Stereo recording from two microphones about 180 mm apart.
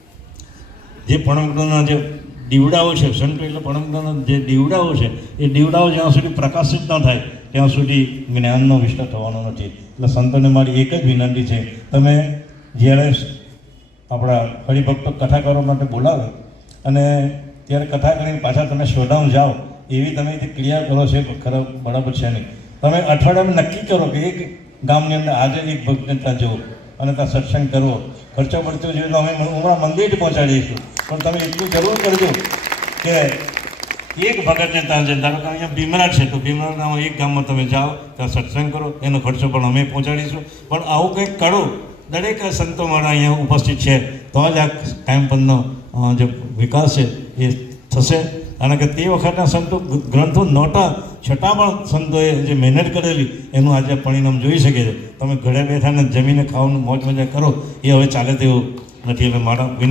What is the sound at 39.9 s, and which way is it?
A man's voice, 55° right (ahead or behind).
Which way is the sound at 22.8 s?
35° left (ahead or behind).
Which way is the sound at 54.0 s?
55° right (ahead or behind).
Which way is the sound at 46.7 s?
55° right (ahead or behind).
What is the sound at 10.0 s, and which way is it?
A man's voice, 35° left (ahead or behind).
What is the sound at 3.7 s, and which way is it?
Mantra, 50° right (ahead or behind).